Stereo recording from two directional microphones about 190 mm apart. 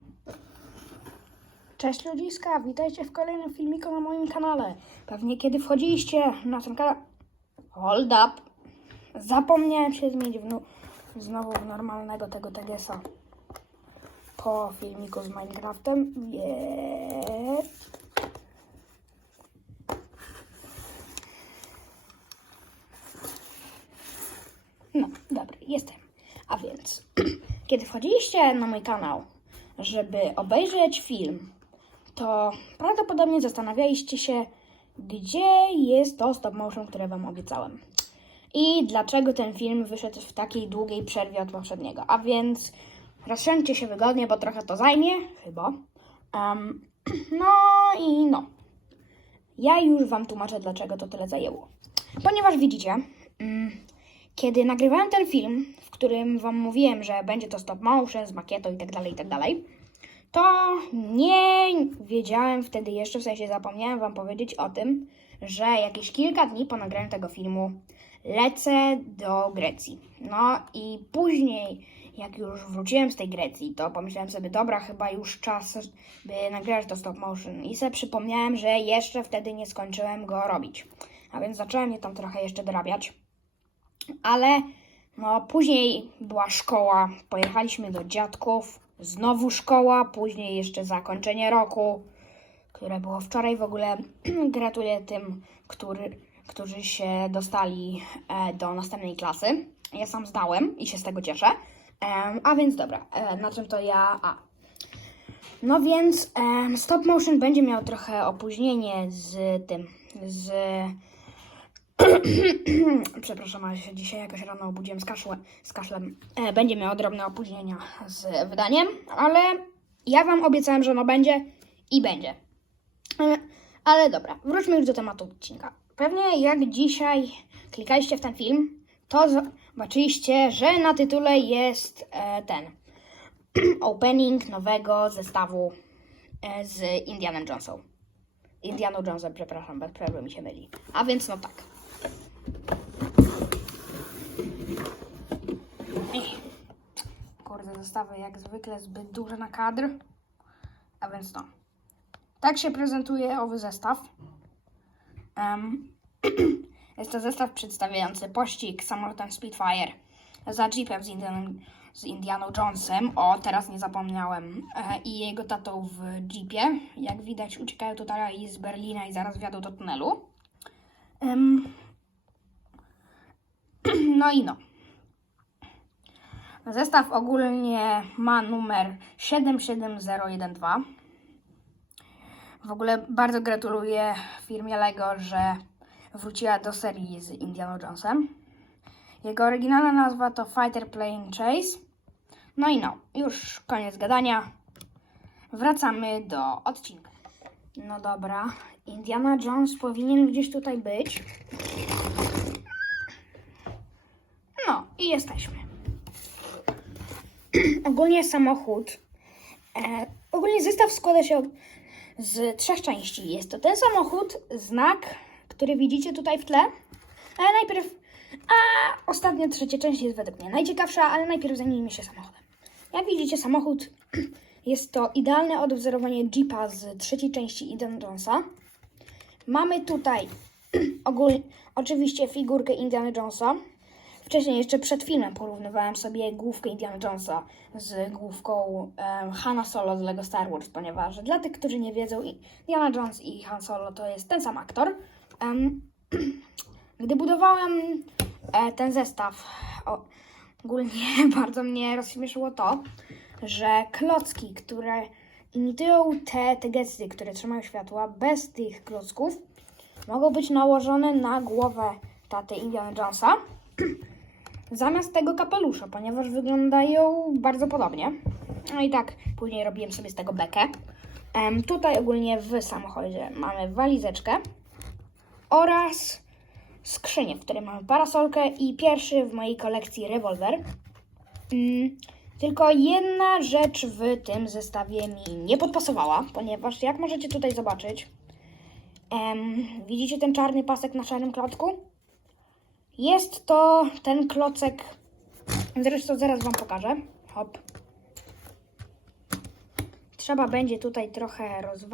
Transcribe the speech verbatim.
Cześć ludziska, witajcie w kolejnym filmiku na moim kanale. Pewnie kiedy wchodziliście na ten kanał... Hold up! Zapomniałem się zmienić w nu... znowu w normalnego tego T G S a. Po filmiku z Minecraftem, więc... No, dobry, jestem. A więc, kiedy wchodziliście na mój kanał, żeby obejrzeć film, to prawdopodobnie zastanawialiście się, gdzie jest to stop motion, które wam obiecałem. I dlaczego ten film wyszedł w takiej długiej przerwie od poprzedniego. A więc rozsiądźcie się wygodnie, bo trochę to zajmie, chyba. Um, no i no. Ja już wam tłumaczę, dlaczego to tyle zajęło. Ponieważ widzicie, um, kiedy nagrywałem ten film, w którym wam mówiłem, że będzie to stop motion z makietą i tak dalej, i tak dalej, to nie wiedziałem wtedy jeszcze, w sensie zapomniałem wam powiedzieć o tym, że jakieś kilka dni po nagraniu tego filmu lecę do Grecji. No i później, jak już wróciłem z tej Grecji, to pomyślałem sobie, dobra, chyba już czas, by nagrywać to stop motion. I sobie przypomniałem, że jeszcze wtedy nie skończyłem go robić. A więc zacząłem je tam trochę jeszcze dorabiać. Ale no później była szkoła, pojechaliśmy do dziadków, znowu szkoła, później jeszcze zakończenie roku, które było wczoraj. W ogóle gratuluję tym, który, którzy się dostali e, do następnej klasy. Ja sam zdałem i się z tego cieszę. E, a więc dobra, e, na czym to ja... A. No więc e, stop motion będzie miał trochę opóźnienie z tym, z... Przepraszam, ale się dzisiaj jakoś rano obudziłem z, kaszle, z kaszlem. E, będzie miał drobne opóźnienia z wydaniem, ale ja wam obiecałem, że no będzie i będzie. E, ale dobra, wróćmy już do tematu odcinka. Pewnie jak dzisiaj klikaliście w ten film, to zobaczyliście, że na tytule jest e, ten opening nowego zestawu e, z Indianem Jonesem. Indianą Jonesem, przepraszam, bez przerwy mi się myli. A więc no tak. Kurde, zestawy jak zwykle zbyt duże na kadr. A więc no. Tak się prezentuje owy zestaw. Um, jest to zestaw przedstawiający pościg samolotem Spitfire za Jeepem z, Indian, z Indianą Jonesem. O, teraz nie zapomniałem. E, I jego tatą w Jeepie. Jak widać, uciekają tutaj z Berlina i zaraz wjadą do tunelu. Um, no i no. Zestaw ogólnie ma numer siedem siedem zero jeden dwa. W ogóle bardzo gratuluję firmie Lego, że wróciła do serii z Indianą Jonesem. Jego oryginalna nazwa to Fighter Plane Chase. No i no, już koniec gadania. Wracamy do odcinka. No dobra, Indiana Jones powinien gdzieś tutaj być. No i jesteśmy. Ogólnie samochód. E, ogólnie zestaw składa się z trzech części. Jest to ten samochód, znak, który widzicie tutaj w tle. Ale najpierw, a ostatnia trzecia część jest według mnie najciekawsza, ale najpierw zajmijmy się samochodem. Jak widzicie, samochód jest to idealne odwzorowanie Jeepa z trzeciej części Indiana Jonesa. Mamy tutaj ogólnie, oczywiście figurkę Indiana Jonesa. Wcześniej jeszcze przed filmem porównywałem sobie główkę Indiana Jonesa z główką um, Hanna Solo z Lego Star Wars, ponieważ dla tych, którzy nie wiedzą, Indiana Jones i Han Solo to jest ten sam aktor. Um, gdy budowałem e, ten zestaw, o, ogólnie bardzo mnie rozśmieszyło to, że klocki, które imitują te, te gesty, które trzymają światła, bez tych klocków mogą być nałożone na głowę taty Indiana Jonesa zamiast tego kapelusza, ponieważ wyglądają bardzo podobnie. No i tak później robiłem sobie z tego bekę. Um, tutaj ogólnie w samochodzie mamy walizeczkę oraz skrzynię, w której mamy parasolkę i pierwszy w mojej kolekcji rewolwer. Um, tylko jedna rzecz w tym zestawie mi nie podpasowała, ponieważ jak możecie tutaj zobaczyć, um, widzicie ten czarny pasek na czarnym klocku? Jest to ten klocek, zresztą zaraz Wam pokażę. Hop. Trzeba będzie tutaj trochę rozwalić.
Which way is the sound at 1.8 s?
5° left (ahead or behind).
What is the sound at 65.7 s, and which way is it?
A woman's voice, 10° left (ahead or behind).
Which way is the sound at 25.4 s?
30° left (ahead or behind).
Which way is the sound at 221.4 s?
25° left (ahead or behind).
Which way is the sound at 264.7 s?
10° left (ahead or behind).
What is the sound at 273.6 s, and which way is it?
Speech, 25° left (ahead or behind).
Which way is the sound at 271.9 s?
30° left (ahead or behind).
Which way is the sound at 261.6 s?
Centre (ahead or behind).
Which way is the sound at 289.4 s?
5° left (ahead or behind).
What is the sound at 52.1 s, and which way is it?
Speech, centre (ahead or behind).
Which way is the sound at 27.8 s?
10° left (ahead or behind).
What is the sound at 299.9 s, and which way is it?
Speech, 5° left (ahead or behind).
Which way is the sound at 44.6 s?
40° left (ahead or behind).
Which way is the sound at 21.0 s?
15° left (ahead or behind).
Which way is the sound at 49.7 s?
10° left (ahead or behind).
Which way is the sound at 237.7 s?
5° left (ahead or behind).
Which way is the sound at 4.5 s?
35° left (ahead or behind).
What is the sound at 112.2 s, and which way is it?
Speech, centre (ahead or behind).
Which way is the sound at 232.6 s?
25° left (ahead or behind).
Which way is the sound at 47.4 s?
Centre (ahead or behind).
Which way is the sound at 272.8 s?
5° left (ahead or behind).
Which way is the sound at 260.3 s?
25° left (ahead or behind).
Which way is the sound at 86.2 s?
15° left (ahead or behind).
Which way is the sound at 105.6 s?
10° left (ahead or behind).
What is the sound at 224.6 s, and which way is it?
Speech, 30° left (ahead or behind).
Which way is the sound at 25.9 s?
25° left (ahead or behind).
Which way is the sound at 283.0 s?
Centre (ahead or behind).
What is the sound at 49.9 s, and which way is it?
A woman's voice, 35° left (ahead or behind).